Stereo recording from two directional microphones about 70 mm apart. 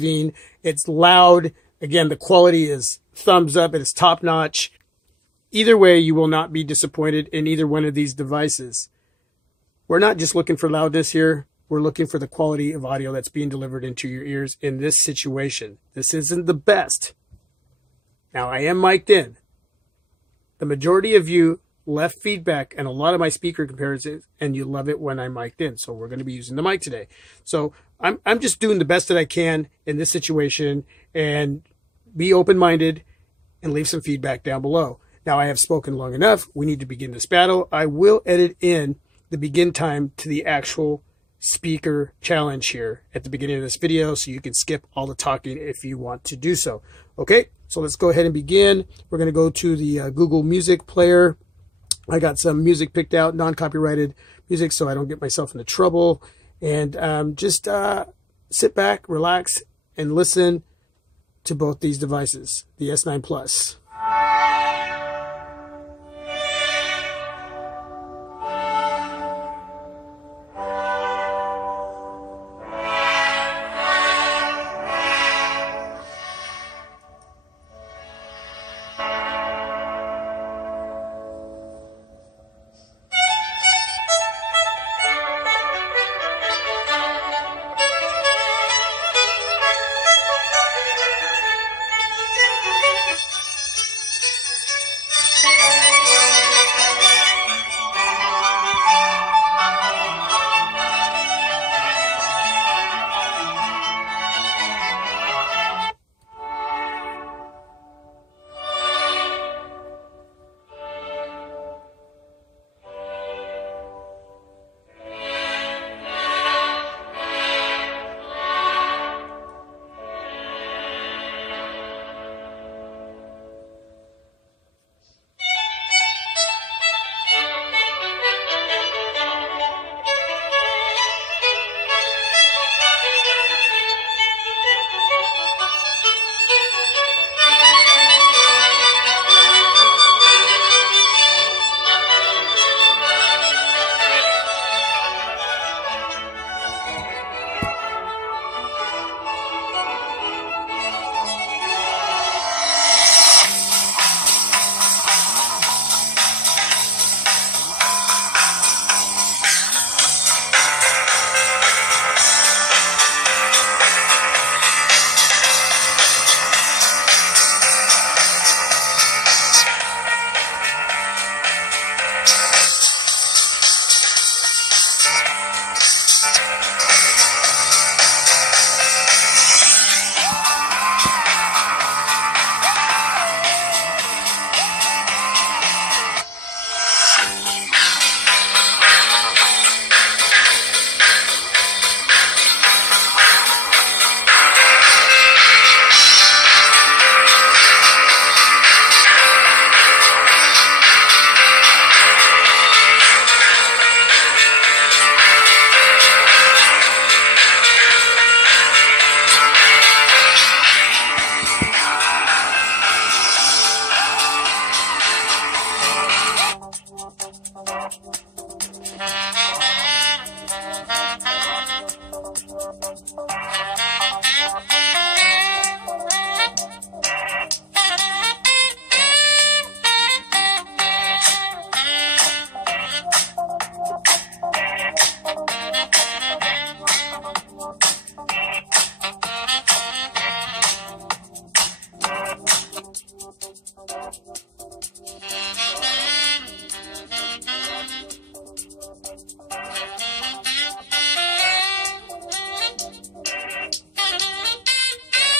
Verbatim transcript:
It's loud. Again, the quality is thumbs up. It is top notch. Either way, you will not be disappointed in either one of these devices. We're not just looking for loudness here. We're looking for the quality of audio that's being delivered into your ears in this situation. This isn't the best. Now, I am mic'd in. The majority of you left feedback and a lot of my speaker comparisons, and you love it when I'm mic'd in. So we're going to be using the mic today. So I'm, I'm just doing the best that I can in this situation, and be open-minded and leave some feedback down below. Now, I have spoken long enough. We need to begin this battle. I will edit in the begin time to the actual speaker challenge here at the beginning of this video, so you can skip all the talking if you want to do so. Okay, so let's go ahead and begin. We're going to go to the uh, Google Music player. I got some music picked out, non-copyrighted music, so I don't get myself into trouble. And um, just uh, sit back, relax, and listen to both these devices, the S nine Plus.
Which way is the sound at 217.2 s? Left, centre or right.
Right.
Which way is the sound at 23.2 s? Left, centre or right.
Right.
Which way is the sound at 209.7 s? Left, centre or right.
Right.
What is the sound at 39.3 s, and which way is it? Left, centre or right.
Speech, centre.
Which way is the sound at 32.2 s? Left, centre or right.
Right.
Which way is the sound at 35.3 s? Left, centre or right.
Left.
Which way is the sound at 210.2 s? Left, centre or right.
Centre.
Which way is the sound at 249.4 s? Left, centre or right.
Left.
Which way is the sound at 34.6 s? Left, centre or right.
Left.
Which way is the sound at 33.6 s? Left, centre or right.
Centre.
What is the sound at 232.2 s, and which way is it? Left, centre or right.
Music, right.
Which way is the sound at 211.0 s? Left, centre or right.
Left.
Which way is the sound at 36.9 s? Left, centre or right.
Centre.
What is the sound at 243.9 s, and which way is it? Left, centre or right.
Music, left.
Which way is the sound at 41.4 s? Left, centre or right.
Centre.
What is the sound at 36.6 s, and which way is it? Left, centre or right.
Speech, left.